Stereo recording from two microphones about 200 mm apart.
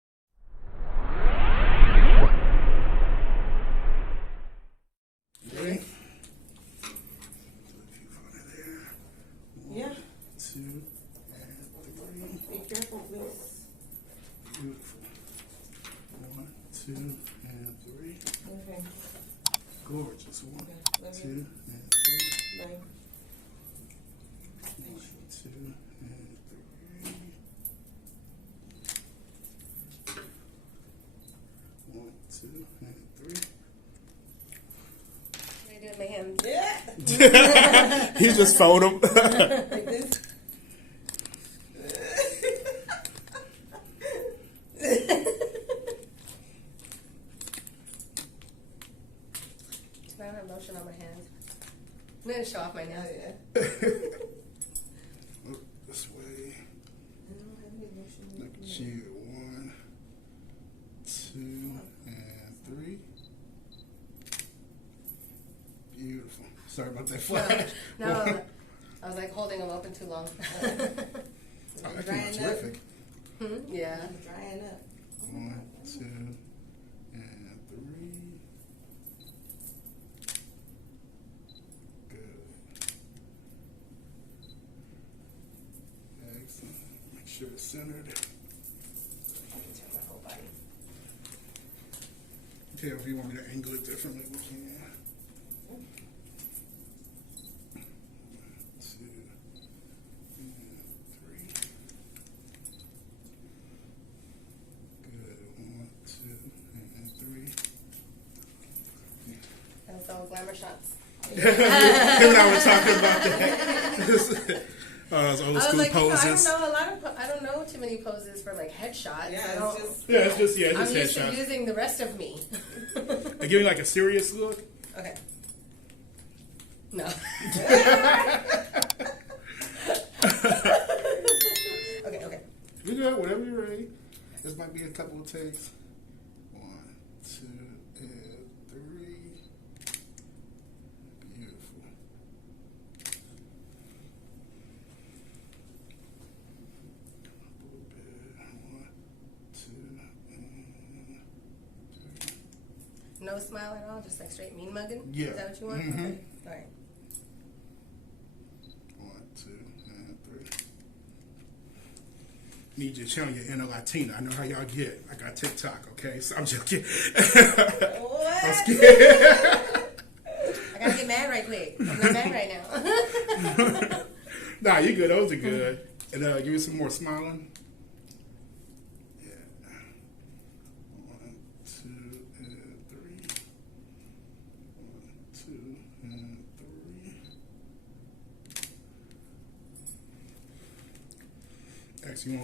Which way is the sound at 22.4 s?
Centre (ahead or behind).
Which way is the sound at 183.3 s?
55° left (ahead or behind).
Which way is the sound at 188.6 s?
55° left (ahead or behind).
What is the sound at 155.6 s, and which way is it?
Speech, 5° right (ahead or behind).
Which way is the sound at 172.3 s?
Centre (ahead or behind).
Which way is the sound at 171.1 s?
Centre (ahead or behind).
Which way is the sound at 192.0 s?
65° left (ahead or behind).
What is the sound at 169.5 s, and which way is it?
Chuckle, 65° left (ahead or behind).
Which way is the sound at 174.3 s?
60° left (ahead or behind).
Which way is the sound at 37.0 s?
40° left (ahead or behind).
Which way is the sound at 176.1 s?
65° left (ahead or behind).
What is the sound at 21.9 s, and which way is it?
Bicycle bell, centre (ahead or behind).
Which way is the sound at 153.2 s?
Centre (ahead or behind).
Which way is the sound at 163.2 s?
60° left (ahead or behind).